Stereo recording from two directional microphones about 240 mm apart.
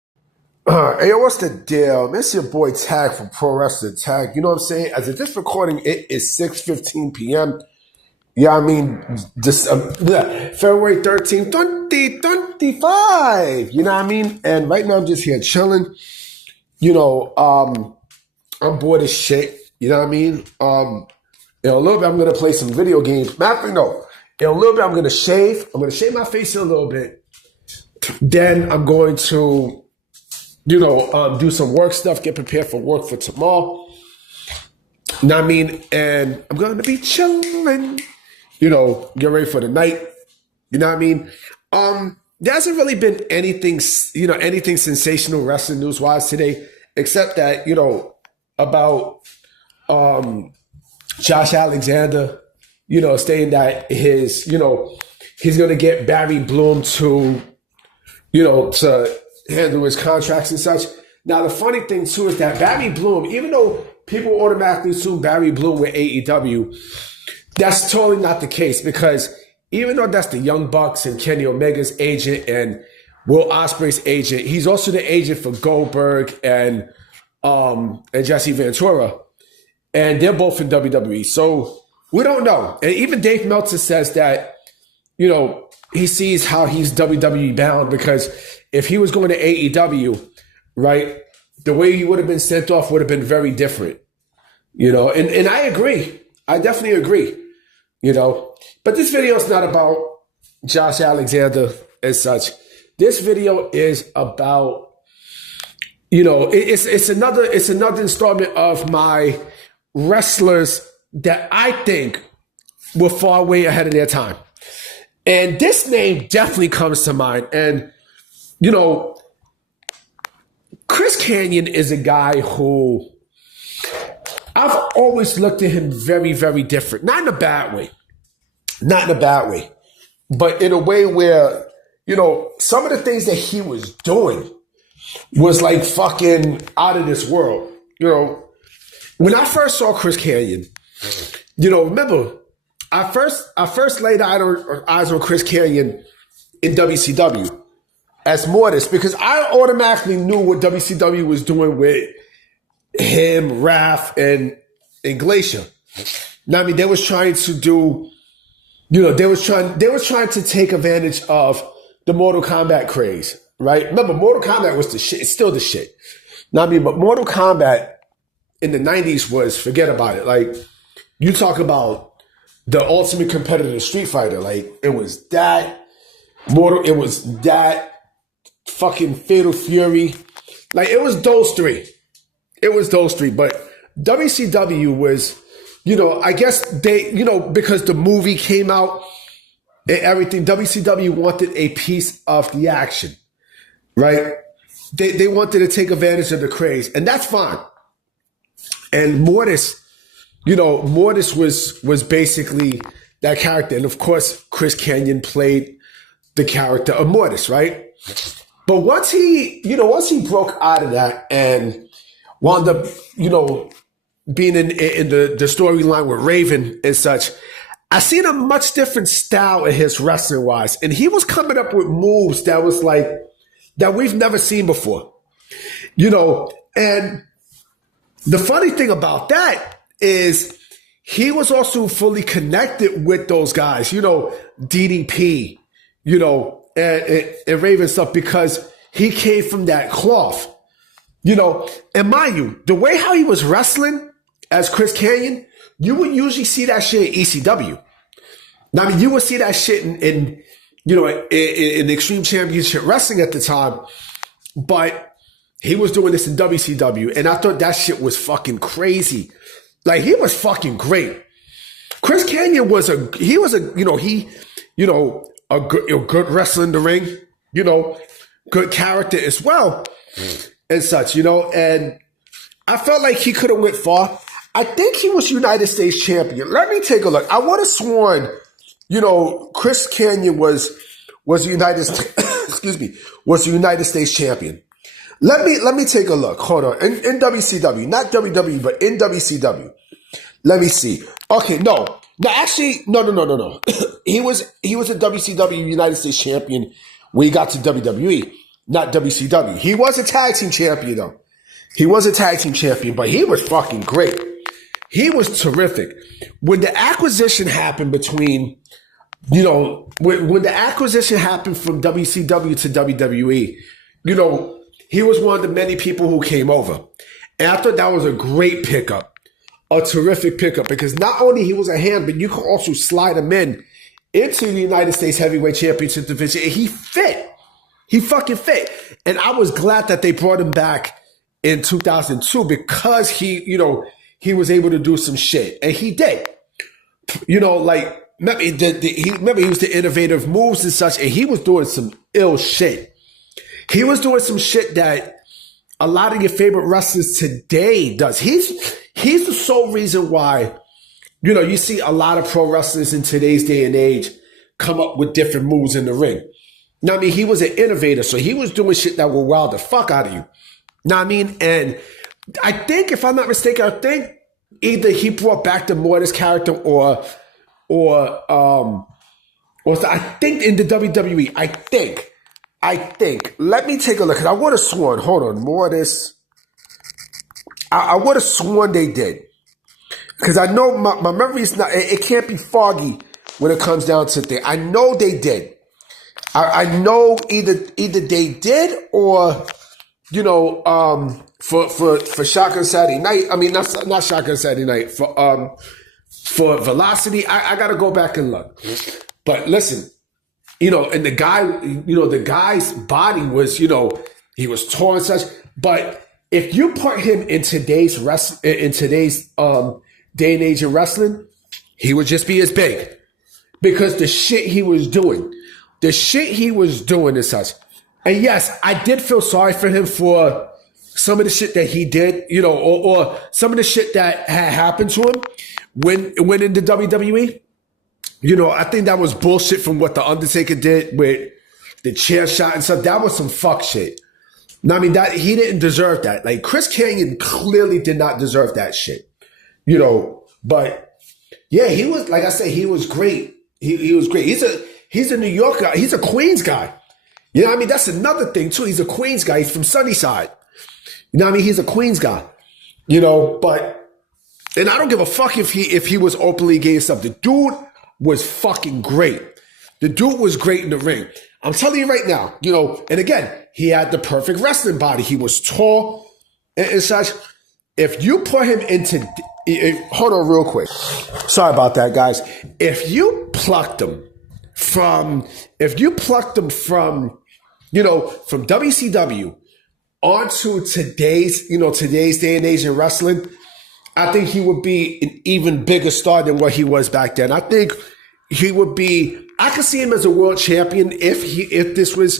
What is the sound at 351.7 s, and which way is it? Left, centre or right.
Speech, right.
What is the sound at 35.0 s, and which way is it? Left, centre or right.
Speech, right.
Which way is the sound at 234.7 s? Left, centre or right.
Right.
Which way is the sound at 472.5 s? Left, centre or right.
Right.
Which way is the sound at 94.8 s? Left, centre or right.
Right.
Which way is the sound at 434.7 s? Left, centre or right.
Right.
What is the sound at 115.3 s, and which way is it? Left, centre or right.
Speech, right.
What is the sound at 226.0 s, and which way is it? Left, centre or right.
Speech, right.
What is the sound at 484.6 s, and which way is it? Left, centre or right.
Speech, right.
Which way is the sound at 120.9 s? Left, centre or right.
Right.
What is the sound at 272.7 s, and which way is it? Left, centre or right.
Speech, right.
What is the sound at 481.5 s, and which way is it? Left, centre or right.
Speech, right.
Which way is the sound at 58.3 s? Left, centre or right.
Right.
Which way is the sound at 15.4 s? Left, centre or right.
Right.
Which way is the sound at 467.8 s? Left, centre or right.
Right.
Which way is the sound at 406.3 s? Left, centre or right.
Right.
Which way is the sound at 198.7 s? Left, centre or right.
Right.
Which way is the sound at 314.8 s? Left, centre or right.
Right.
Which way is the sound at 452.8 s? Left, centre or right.
Right.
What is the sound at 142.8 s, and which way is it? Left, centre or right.
Speech, right.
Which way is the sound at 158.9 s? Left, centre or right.
Right.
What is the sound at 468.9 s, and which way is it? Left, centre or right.
Speech, right.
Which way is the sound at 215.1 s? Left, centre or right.
Right.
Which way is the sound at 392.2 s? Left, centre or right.
Centre.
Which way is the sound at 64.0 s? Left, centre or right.
Right.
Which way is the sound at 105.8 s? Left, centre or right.
Right.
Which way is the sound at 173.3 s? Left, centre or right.
Right.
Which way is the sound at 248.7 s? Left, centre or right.
Right.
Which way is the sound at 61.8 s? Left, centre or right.
Right.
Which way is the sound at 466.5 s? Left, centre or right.
Right.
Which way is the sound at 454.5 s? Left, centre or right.
Right.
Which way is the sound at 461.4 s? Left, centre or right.
Right.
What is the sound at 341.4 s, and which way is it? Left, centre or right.
A man's voice, right.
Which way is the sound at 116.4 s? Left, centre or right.
Right.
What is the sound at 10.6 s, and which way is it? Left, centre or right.
Speech, right.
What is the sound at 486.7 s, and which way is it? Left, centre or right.
Speech, right.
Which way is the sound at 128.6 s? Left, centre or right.
Right.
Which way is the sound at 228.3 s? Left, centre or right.
Right.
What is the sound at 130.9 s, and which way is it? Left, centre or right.
Speech, right.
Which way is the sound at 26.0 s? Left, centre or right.
Right.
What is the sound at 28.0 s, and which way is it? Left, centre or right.
Speech, right.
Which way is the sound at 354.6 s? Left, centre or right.
Right.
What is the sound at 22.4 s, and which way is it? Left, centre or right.
Speech, centre.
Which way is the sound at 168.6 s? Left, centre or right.
Right.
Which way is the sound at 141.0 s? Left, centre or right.
Right.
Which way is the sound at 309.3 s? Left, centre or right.
Right.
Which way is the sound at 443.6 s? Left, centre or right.
Right.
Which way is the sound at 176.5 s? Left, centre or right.
Right.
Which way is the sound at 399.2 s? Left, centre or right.
Right.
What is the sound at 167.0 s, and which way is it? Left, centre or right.
Speech, centre.